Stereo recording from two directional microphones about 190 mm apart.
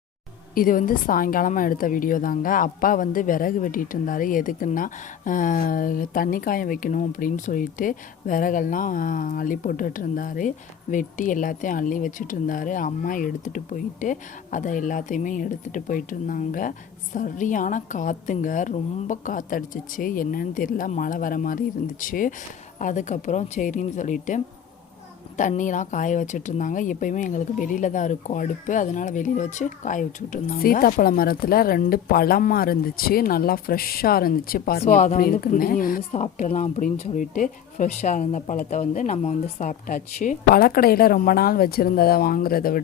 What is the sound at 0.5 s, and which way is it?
A woman's voice, 45° left (ahead or behind).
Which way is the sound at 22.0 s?
45° left (ahead or behind).